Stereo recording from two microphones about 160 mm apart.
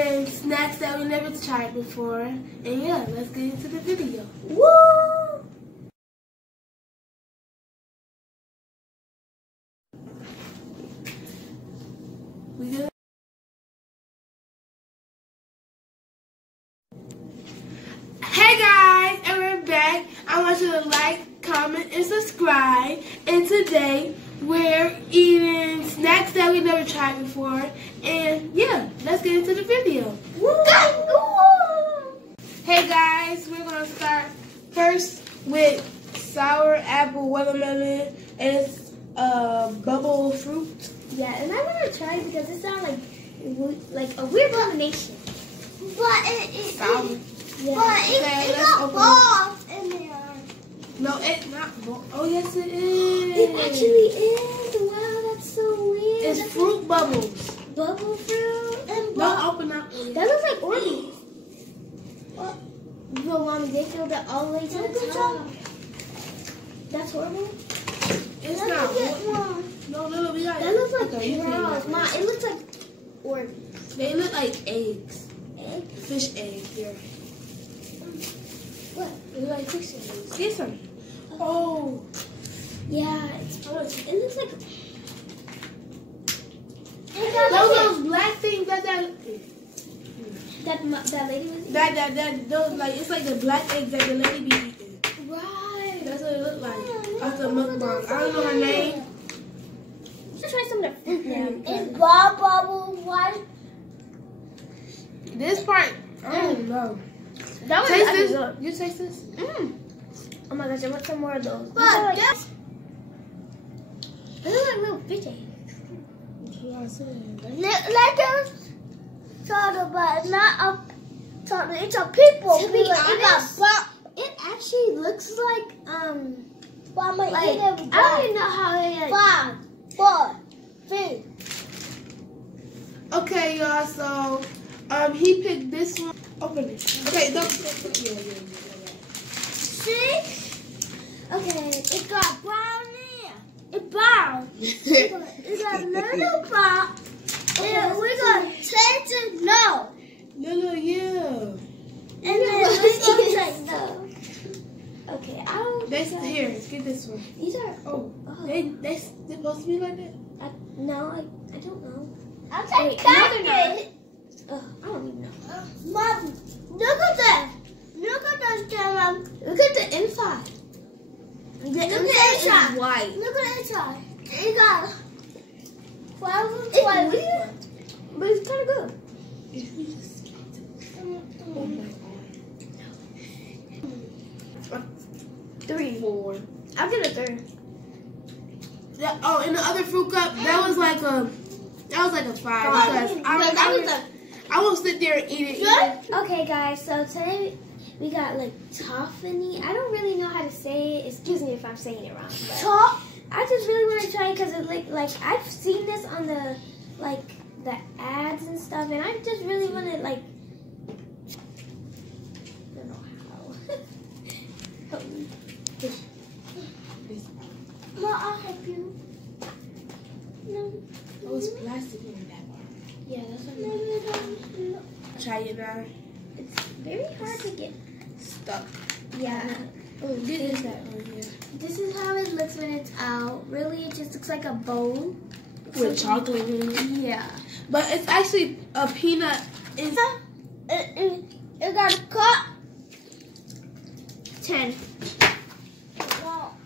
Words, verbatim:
And snacks that we never tried before. And yeah, let's get into the video. Woo! We good? Hey guys, and we're back. I want you to like, comment, and subscribe. And today we're eating snacks that we never tried before. And yeah, let's get into the video. Woo! Hey guys, we're gonna start first with sour apple watermelon, and it's uh, bubble fruit. Yeah, and I want to try it because it sounds like like a weird combination. But it, it, sour. it yeah. But it, okay, it's not balls in there. No, it's not balls. Oh yes, it is. It actually is. Wow, that's so weird. It's that's fruit like bubbles. Bubble fruit and balls. Don't open up. That looks like Orbeez. What? You don't want to get that all the way to the top. That's horrible. It's Let not. Get one. No, no, no, we got that looks like straws. Ma, it looks like Orbeez. They look like eggs. Eggs? Fish eggs, yeah. What? They look like fish eggs. Get some. Oh. Yeah, it's orange. It looks like. Those those black things that that. That that lady was eating. That that that those like it's like the black eggs that the lady be eating. Right. That's what it look like. Yeah, that's a mukbang. I don't know her name. Let's try some of the fruit now. It's ball bubble one. This part, I don't mm. know. That taste was this. Good. You taste this? Mm. Oh my gosh, I want some more of those. But like, they look like little fish eggs. That's what I said. Like those turtle, but not a turtle. It's a people. To be honest, it, it actually looks like um. Well, like, I don't even know how they like. Five. Four, three. Okay, y'all. So, um, he picked this one. Open it. Okay, don't. Yeah, yeah, yeah, yeah. Six. Okay, it got brown there. It brown. It got little brown. And we got change it no. Little yeah. And then we got take no. Okay, I don't. They here. Let's get this one. These are oh, oh. they they they supposed to be like that? I, no, I I don't know. I'll take it. Oh, I don't even know. Uh, Mom, look at that. Look at that camera. Look at the inside. The look inside, at the inside is white. Look at the inside. It got twelve. It's twelve. Weird, but it's kind of good. If we just oh my god. Three. Four. I'll get a third. That, oh, in the other fruit cup, that was like a, that was like a five. Because I, I, I, was a, I won't sit there and eat it. Either. Okay, guys. So today we got like toffee. I don't really know how to say it. Excuse me if I'm saying it wrong. Top. I just really want to try it because it like like I've seen this on the like the ads and stuff, and I just really want to like. I don't know how. Help me. No, I'll help you. No. Oh, it's plastic in that part. Yeah, that's what I mean. Try it now. It's very hard to get stuck. Yeah. Oh, this is that one, yeah. This is how it looks when it's out. Really, it just looks like a bowl. With so chocolate in it. Yeah. But it's actually a peanut. It's it, it, it got a cut. Ten.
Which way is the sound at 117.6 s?
5° right (ahead or behind).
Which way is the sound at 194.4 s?
Centre (ahead or behind).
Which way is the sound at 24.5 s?
Centre (ahead or behind).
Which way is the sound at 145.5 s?
Centre (ahead or behind).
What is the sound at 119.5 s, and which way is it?
Child singing, 10° right (ahead or behind).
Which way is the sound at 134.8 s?
5° left (ahead or behind).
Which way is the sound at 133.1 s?
5° left (ahead or behind).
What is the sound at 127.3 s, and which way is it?
A child's voice, 20° left (ahead or behind).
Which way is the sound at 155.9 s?
5° left (ahead or behind).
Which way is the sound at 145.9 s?
15° right (ahead or behind).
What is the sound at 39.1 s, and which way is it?
Speech, centre (ahead or behind).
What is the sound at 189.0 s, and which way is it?
A man's voice, 5° left (ahead or behind).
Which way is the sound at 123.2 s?
20° right (ahead or behind).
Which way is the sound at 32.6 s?
Centre (ahead or behind).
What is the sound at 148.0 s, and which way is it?
A child's voice, 15° right (ahead or behind).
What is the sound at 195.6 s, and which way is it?
A child's voice, 20° right (ahead or behind).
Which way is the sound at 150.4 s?
Centre (ahead or behind).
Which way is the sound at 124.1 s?
25° left (ahead or behind).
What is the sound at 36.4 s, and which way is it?
Speech, centre (ahead or behind).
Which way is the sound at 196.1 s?
20° left (ahead or behind).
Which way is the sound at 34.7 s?
Centre (ahead or behind).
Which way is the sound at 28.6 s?
Centre (ahead or behind).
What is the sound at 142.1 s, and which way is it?
A child's voice, 10° right (ahead or behind).